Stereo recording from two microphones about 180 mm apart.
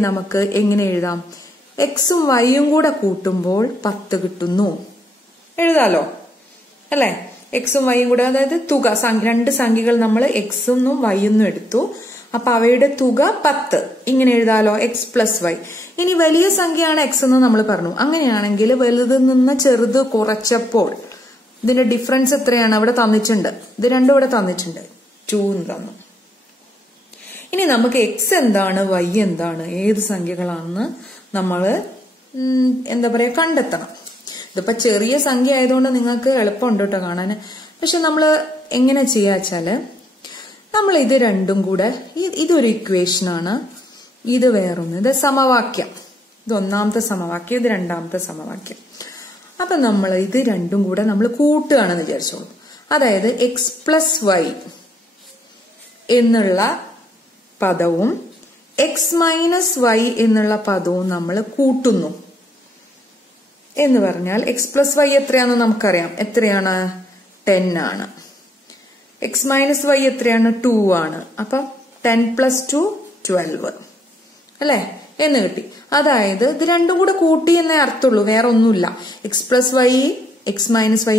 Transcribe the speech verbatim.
നമുക്ക് എങ്ങനെ എഴുതാം? എക്സും വൈയും കൂടെ കൂട്ടുമ്പോൾ പത്ത് കിട്ടുന്നു എഴുതാലോ അല്ലെ? എക്സും വൈയും കൂടെ, അതായത് തുക, രണ്ട് സംഖ്യകൾ നമ്മൾ എക്സും വൈയും എടുത്തു, അപ്പൊ അവയുടെ തുക പത്ത്. ഇങ്ങനെ എഴുതാലോ, എക്സ് പ്ലസ് വൈ. ഇനി വലിയ സംഖ്യയാണ് എക്സ് എന്ന് നമ്മൾ പറഞ്ഞു. അങ്ങനെയാണെങ്കിൽ വലുതിൽ നിന്ന് ചെറുത് കുറച്ചപ്പോൾ ഇതിന്റെ ഡിഫറൻസ് എത്രയാണ്? അവിടെ തന്നിട്ടുണ്ട്, ഇത് രണ്ടും ഇവിടെ തന്നിട്ടുണ്ട്, ടു എന്ന് തന്നു. ഇനി നമുക്ക് എക്സ് എന്താണ് വൈ എന്താണ് ഏത് സംഖ്യകളാണെന്ന് നമ്മൾ എന്താ പറയാ കണ്ടെത്തണം. ഇതിപ്പോ ചെറിയ സംഖ്യ ആയതുകൊണ്ട് നിങ്ങൾക്ക് എളുപ്പമുണ്ട് കേട്ടോ കാണാൻ. പക്ഷെ നമ്മള് എങ്ങനെ ചെയ്യാച്ചാല് നമ്മൾ ഇത് രണ്ടും കൂടെ, ഇതൊരു ഇക്വേഷനാണ്, ഇത് വേറൊന്ന്, ഇത് സമവാക്യം, ഇത് ഒന്നാമത്തെ സമവാക്യം, ഇത് രണ്ടാമത്തെ സമവാക്യം. അപ്പൊ നമ്മൾ ഇത് രണ്ടും കൂടെ നമ്മൾ കൂട്ടുകയാണെന്ന് വിചാരിച്ചോളൂ. അതായത് എക്സ് പ്ലസ് വൈ എന്നുള്ള പദവും എക്സ് മൈനസ് വൈ എന്നുള്ള പദവും നമ്മൾ കൂട്ടുന്നു എന്ന് പറഞ്ഞാൽ എക്സ് പ്ലസ് വൈ എത്രയാണെന്ന് നമുക്കറിയാം. എത്രയാണ്? ടെൻ ആണ്. എക്സ് മൈനസ് വൈ എത്രയാണ്? ടു ആണ്. അപ്പൊ ടെൻ പ്ലസ് ടു ട്വൽവ് അല്ലെ എന്ന് കിട്ടി. അതായത് ഇത് രണ്ടും കൂടെ കൂട്ടി എന്നേ അർത്ഥമുള്ളൂ, വേറെ ഒന്നുമില്ല. X plus Y X minus Y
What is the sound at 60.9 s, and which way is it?
A woman's voice, 20° left (ahead or behind).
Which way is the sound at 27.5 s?
10° left (ahead or behind).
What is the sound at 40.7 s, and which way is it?
A woman's voice, 25° left (ahead or behind).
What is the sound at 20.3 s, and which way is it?
A woman's voice, 20° left (ahead or behind).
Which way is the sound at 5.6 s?
10° left (ahead or behind).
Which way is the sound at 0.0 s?
15° left (ahead or behind).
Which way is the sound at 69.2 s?
15° left (ahead or behind).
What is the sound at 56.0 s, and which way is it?
A woman's voice, 20° left (ahead or behind).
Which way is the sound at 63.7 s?
15° left (ahead or behind).